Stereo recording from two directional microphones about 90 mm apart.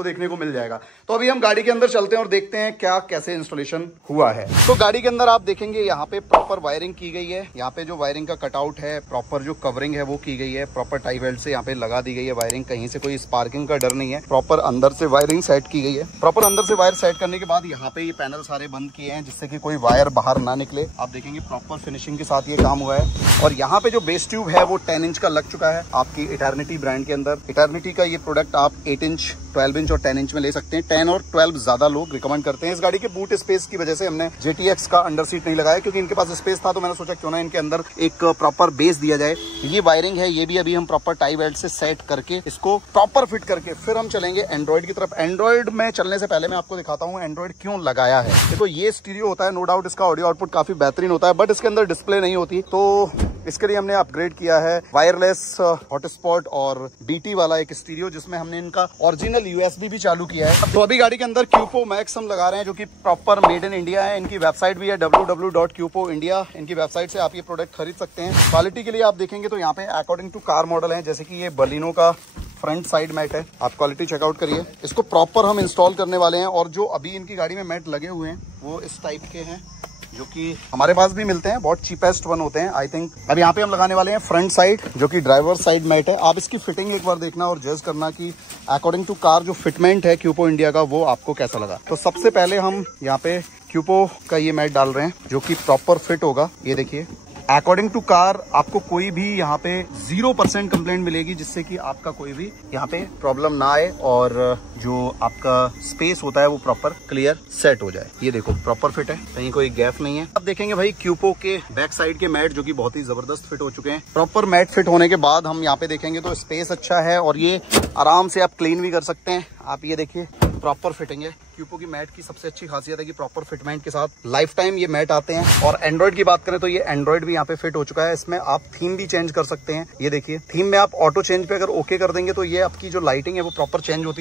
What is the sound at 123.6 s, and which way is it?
Speech, 10° right (ahead or behind).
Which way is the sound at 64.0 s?
15° left (ahead or behind).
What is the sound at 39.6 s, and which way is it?
Speech, 60° left (ahead or behind).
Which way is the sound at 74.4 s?
50° left (ahead or behind).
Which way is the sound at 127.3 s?
25° left (ahead or behind).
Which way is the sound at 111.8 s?
20° right (ahead or behind).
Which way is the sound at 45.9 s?
55° left (ahead or behind).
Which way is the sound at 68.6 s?
10° left (ahead or behind).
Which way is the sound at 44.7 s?
55° left (ahead or behind).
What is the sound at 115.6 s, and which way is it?
Speech, 50° left (ahead or behind).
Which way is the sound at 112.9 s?
40° right (ahead or behind).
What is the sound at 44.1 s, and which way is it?
Speech, 70° left (ahead or behind).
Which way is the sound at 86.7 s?
30° left (ahead or behind).